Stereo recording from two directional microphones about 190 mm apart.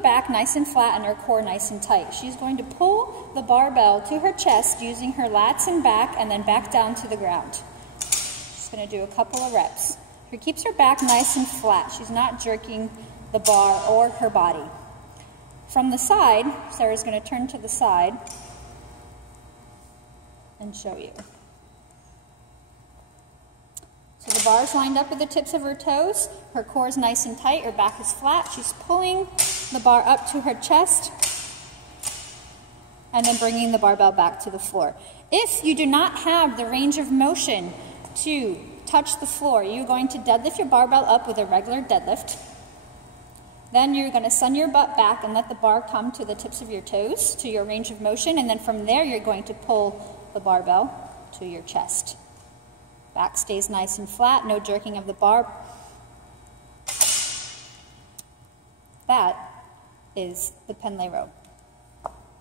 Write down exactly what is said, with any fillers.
Back nice and flat and her core nice and tight. She's going to pull the barbell to her chest using her lats and back, and then back down to the ground. She's going to do a couple of reps. She keeps her back nice and flat. She's not jerking the bar or her body. From the side, Sarah's going to turn to the side and show you. So the bar's lined up with the tips of her toes. Her core is nice and tight. Her back is flat. She's pulling the bar up to her chest and then bringing the barbell back to the floor. If you do not have the range of motion to touch the floor, you're going to deadlift your barbell up with a regular deadlift. Then you're going to send your butt back and let the bar come to the tips of your toes, to your range of motion, and then from there you're going to pull the barbell to your chest. Back stays nice and flat, no jerking of the bar. That is the Pendlay row.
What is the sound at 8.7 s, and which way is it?
A woman's voice, 50° right (ahead or behind).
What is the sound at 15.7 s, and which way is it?
A woman's voice, 50° right (ahead or behind).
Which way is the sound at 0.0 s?
50° right (ahead or behind).